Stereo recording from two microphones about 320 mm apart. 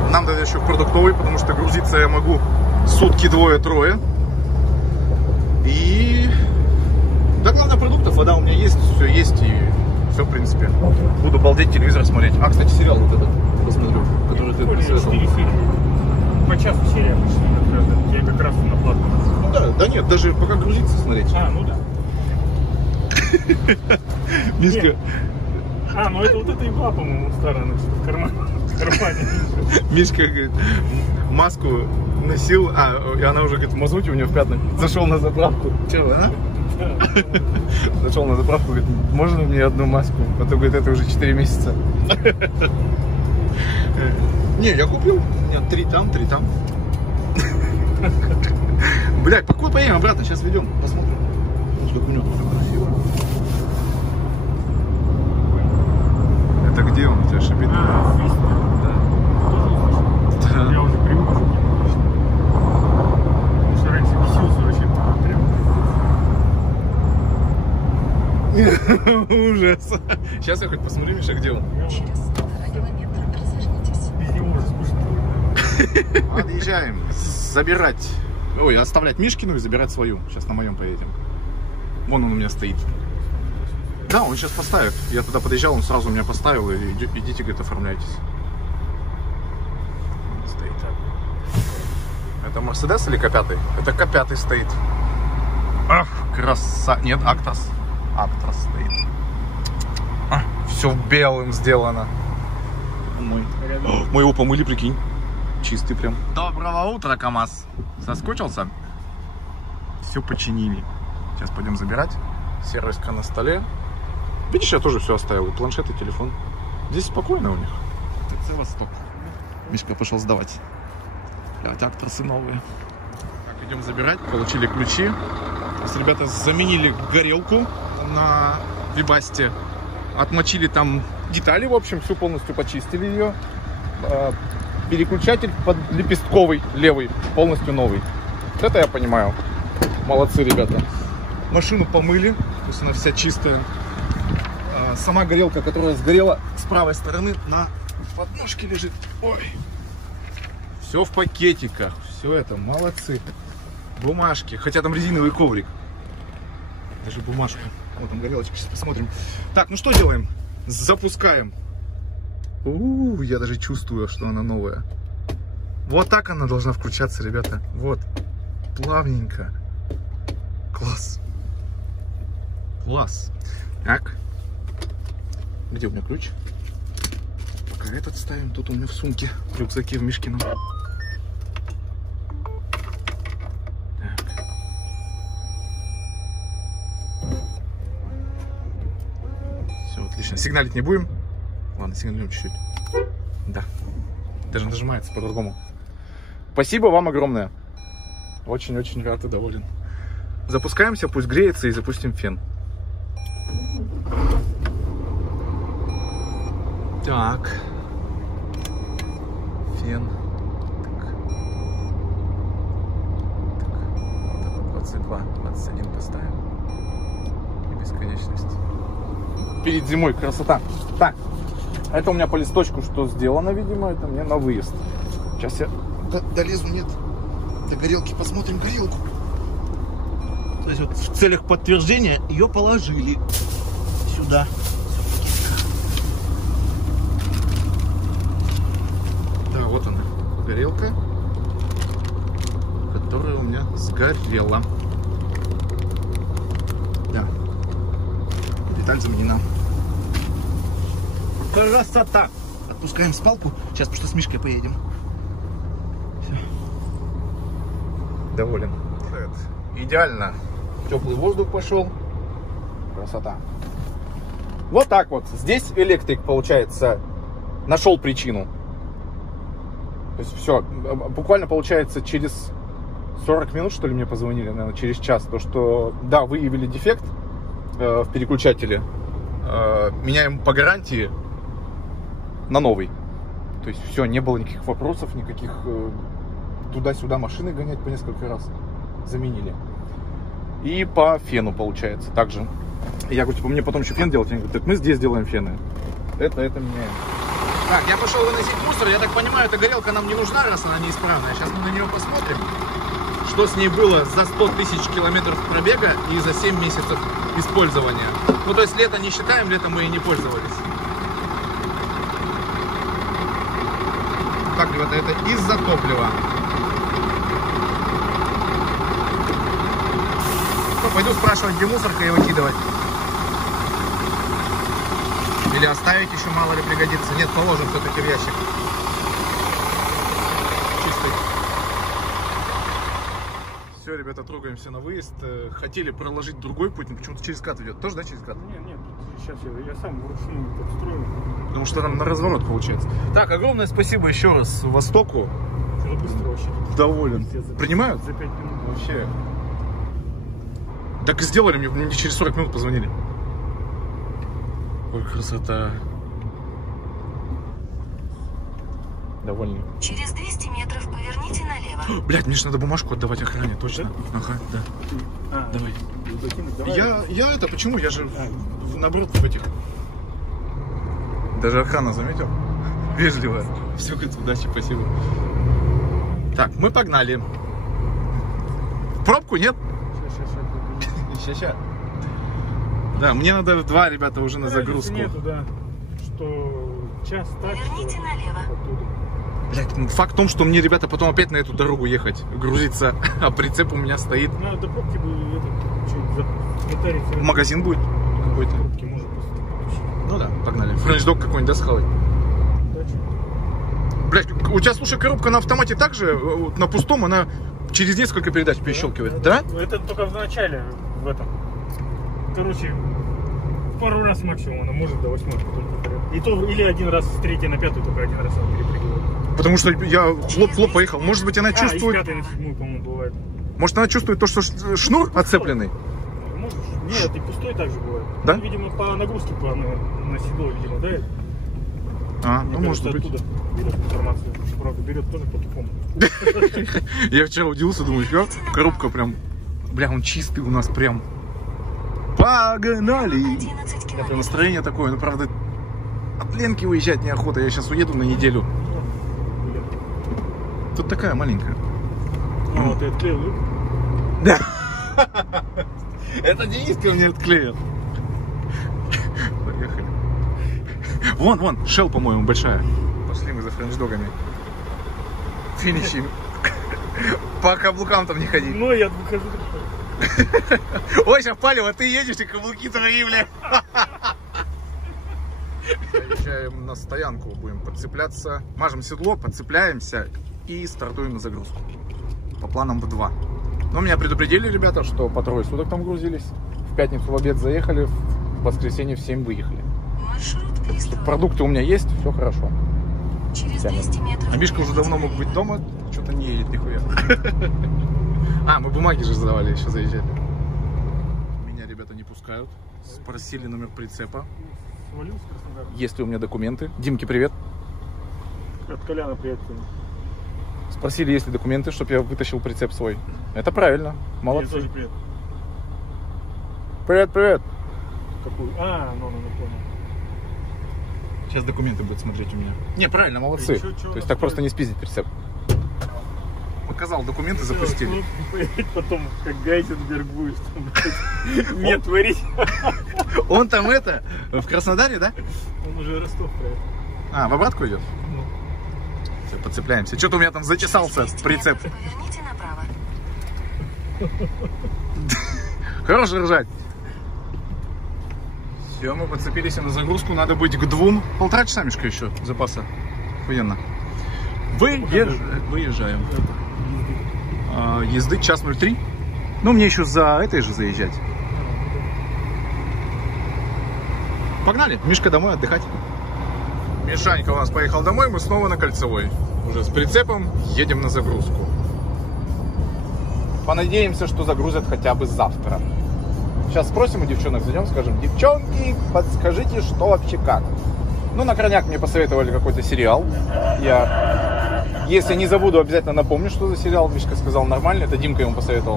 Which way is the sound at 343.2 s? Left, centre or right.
Right.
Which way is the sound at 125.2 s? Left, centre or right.
Centre.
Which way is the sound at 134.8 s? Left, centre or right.
Centre.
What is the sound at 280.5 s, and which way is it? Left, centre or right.
Speech, centre.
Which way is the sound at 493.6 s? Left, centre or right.
Centre.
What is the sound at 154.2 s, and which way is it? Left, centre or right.
Speech, centre.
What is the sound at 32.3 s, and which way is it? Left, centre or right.
Speech, centre.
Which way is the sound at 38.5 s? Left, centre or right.
Centre.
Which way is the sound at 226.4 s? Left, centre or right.
Right.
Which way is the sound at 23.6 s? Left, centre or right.
Right.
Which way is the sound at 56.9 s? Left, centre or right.
Centre.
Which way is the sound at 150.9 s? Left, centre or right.
Centre.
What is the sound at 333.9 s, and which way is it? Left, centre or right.
Speech, centre.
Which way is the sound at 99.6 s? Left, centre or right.
Centre.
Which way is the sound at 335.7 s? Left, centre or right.
Centre.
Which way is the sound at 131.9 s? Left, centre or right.
Centre.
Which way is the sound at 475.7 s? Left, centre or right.
Centre.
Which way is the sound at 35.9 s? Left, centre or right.
Right.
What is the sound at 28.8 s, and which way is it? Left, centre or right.
Speech, right.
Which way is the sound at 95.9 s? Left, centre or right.
Centre.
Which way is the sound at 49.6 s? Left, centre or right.
Centre.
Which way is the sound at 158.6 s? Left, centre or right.
Right.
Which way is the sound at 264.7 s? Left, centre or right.
Centre.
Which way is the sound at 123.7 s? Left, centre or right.
Centre.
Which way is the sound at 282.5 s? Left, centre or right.
Centre.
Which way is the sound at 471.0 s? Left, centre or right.
Centre.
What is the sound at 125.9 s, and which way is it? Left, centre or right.
Speech, right.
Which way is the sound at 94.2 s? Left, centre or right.
Centre.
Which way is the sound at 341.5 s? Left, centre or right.
Centre.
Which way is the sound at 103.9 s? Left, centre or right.
Right.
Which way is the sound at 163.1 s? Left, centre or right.
Centre.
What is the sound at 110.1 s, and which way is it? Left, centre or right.
Speech, centre.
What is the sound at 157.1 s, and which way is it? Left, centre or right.
Speech, right.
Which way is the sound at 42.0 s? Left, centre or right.
Right.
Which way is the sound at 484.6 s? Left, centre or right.
Right.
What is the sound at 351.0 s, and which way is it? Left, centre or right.
Speech, centre.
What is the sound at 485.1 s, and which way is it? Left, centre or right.
Speech, centre.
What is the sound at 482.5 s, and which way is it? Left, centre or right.
Speech, centre.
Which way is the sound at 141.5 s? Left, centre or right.
Right.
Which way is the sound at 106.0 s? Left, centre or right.
Centre.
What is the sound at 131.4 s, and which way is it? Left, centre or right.
Speech, right.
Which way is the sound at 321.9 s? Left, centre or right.
Centre.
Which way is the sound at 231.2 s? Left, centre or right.
Right.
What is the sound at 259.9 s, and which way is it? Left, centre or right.
Speech, centre.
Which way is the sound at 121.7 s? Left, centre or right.
Right.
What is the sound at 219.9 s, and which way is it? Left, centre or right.
Speech, centre.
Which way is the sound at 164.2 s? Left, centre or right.
Right.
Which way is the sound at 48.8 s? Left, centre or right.
Centre.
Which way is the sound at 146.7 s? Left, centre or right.
Centre.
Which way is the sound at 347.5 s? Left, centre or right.
Centre.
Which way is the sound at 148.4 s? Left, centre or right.
Right.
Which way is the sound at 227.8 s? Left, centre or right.
Right.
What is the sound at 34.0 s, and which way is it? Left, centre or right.
Speech, centre.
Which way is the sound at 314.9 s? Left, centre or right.
Centre.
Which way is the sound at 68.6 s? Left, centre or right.
Right.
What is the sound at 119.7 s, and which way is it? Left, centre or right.
Speech, right.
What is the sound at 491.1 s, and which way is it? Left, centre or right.
Speech, centre.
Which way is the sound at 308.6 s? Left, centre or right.
Centre.